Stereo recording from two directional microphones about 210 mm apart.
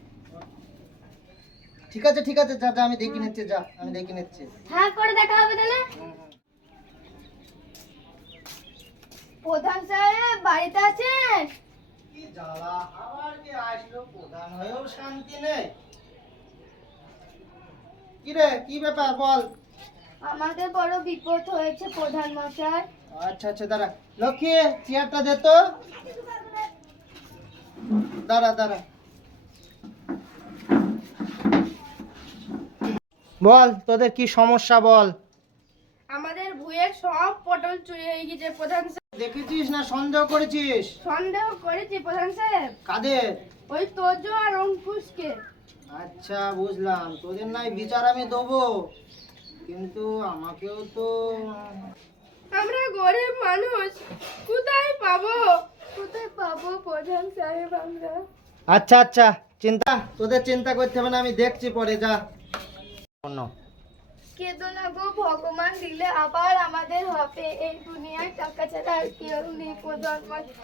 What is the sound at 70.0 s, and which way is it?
Speech, 5° left (ahead or behind).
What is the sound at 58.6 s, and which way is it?
Speech, 35° right (ahead or behind).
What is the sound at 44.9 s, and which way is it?
A child's voice, 5° right (ahead or behind).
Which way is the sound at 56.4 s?
10° right (ahead or behind).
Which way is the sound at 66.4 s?
5° right (ahead or behind).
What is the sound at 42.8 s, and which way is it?
A woman's voice, centre (ahead or behind).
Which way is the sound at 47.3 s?
Centre (ahead or behind).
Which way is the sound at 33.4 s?
40° right (ahead or behind).